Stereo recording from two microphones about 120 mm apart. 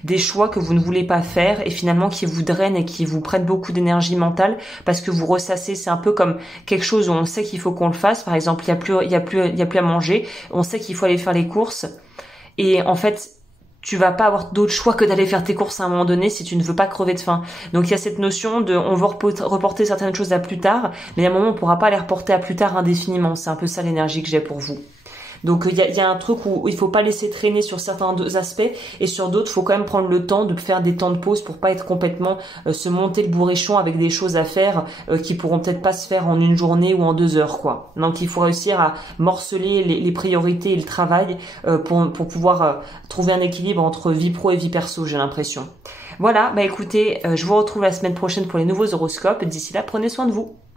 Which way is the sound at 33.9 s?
35° right (ahead or behind).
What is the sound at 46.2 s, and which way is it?
Speech, 5° right (ahead or behind).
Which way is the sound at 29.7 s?
30° right (ahead or behind).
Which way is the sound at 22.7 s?
5° right (ahead or behind).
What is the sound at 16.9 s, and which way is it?
Speech, centre (ahead or behind).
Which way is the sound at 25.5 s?
35° right (ahead or behind).